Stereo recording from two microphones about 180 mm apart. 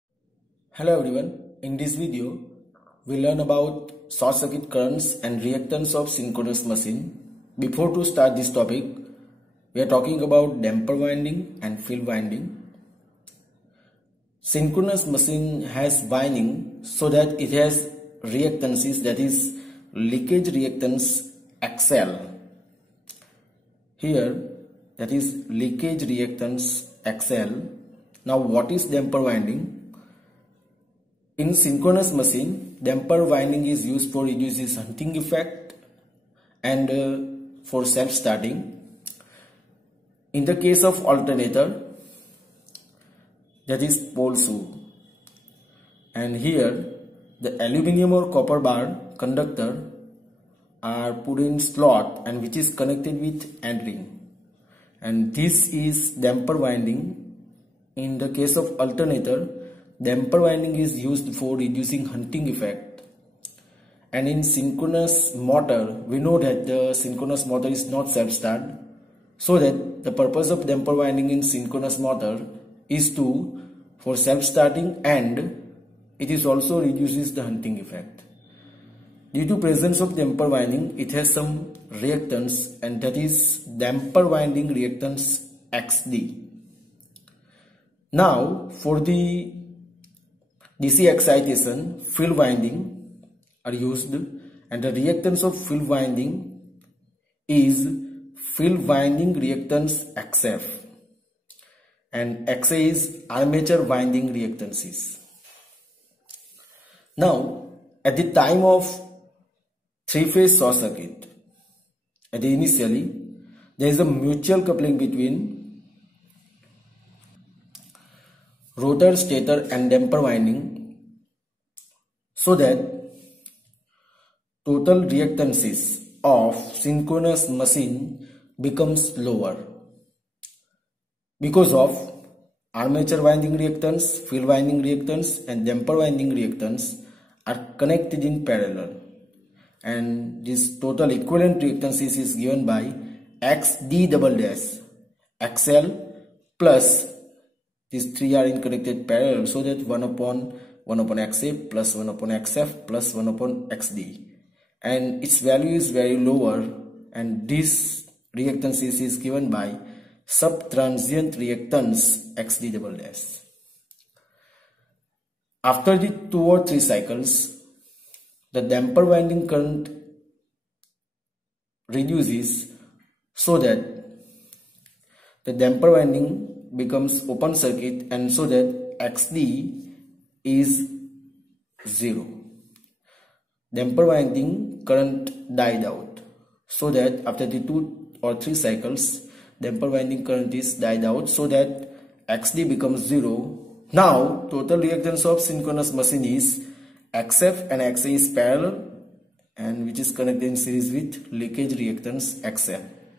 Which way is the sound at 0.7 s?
10° left (ahead or behind).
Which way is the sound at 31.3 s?
10° left (ahead or behind).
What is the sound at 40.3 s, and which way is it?
A man's voice, 10° left (ahead or behind).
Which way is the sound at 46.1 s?
10° left (ahead or behind).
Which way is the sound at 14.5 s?
5° left (ahead or behind).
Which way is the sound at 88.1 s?
5° left (ahead or behind).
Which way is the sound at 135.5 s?
Centre (ahead or behind).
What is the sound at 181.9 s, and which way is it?
A man's voice, centre (ahead or behind).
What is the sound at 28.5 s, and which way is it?
A man's voice, 5° left (ahead or behind).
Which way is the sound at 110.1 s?
10° left (ahead or behind).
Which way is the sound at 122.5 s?
10° left (ahead or behind).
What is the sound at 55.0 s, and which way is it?
Speech, 10° left (ahead or behind).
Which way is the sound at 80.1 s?
15° left (ahead or behind).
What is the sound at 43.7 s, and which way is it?
A man's voice, 10° left (ahead or behind).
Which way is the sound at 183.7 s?
5° left (ahead or behind).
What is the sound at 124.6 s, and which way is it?
A man's voice, 5° left (ahead or behind).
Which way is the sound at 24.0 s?
Centre (ahead or behind).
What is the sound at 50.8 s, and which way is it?
Speech, 10° left (ahead or behind).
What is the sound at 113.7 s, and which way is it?
A man's voice, 5° left (ahead or behind).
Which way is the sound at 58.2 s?
10° left (ahead or behind).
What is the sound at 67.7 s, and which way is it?
A man's voice, 5° left (ahead or behind).